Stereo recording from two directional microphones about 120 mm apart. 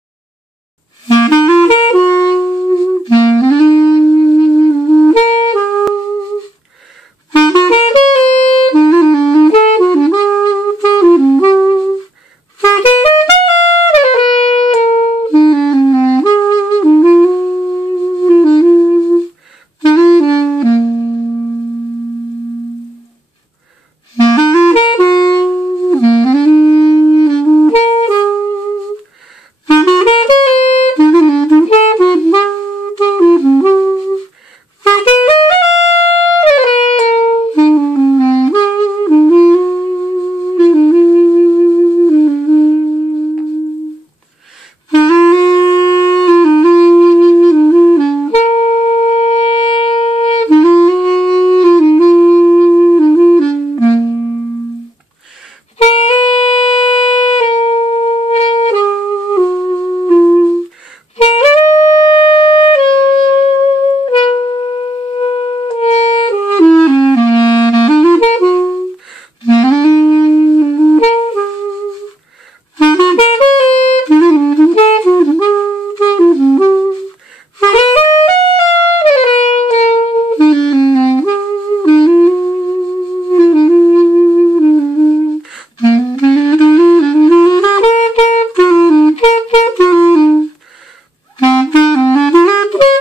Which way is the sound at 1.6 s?
55° left (ahead or behind).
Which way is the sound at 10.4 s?
30° left (ahead or behind).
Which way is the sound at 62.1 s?
45° left (ahead or behind).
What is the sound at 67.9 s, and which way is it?
Saxophone, 55° left (ahead or behind).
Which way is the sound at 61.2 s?
55° left (ahead or behind).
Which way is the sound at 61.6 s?
30° left (ahead or behind).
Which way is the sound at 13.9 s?
55° left (ahead or behind).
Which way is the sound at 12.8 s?
55° left (ahead or behind).